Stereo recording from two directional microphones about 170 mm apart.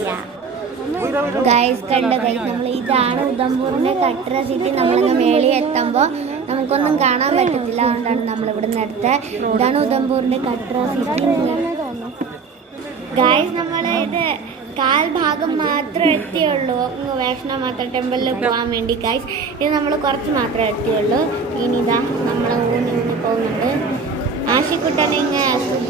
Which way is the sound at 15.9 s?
30° right (ahead or behind).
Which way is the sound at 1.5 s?
40° right (ahead or behind).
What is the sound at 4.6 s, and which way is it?
A woman's voice, 35° right (ahead or behind).